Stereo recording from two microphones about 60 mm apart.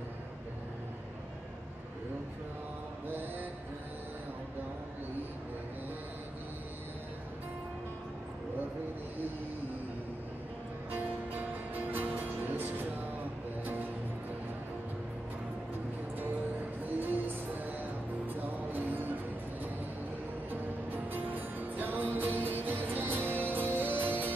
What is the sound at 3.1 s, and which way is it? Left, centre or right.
Mantra, right.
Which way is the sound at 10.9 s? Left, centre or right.
Right.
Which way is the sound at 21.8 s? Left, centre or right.
Right.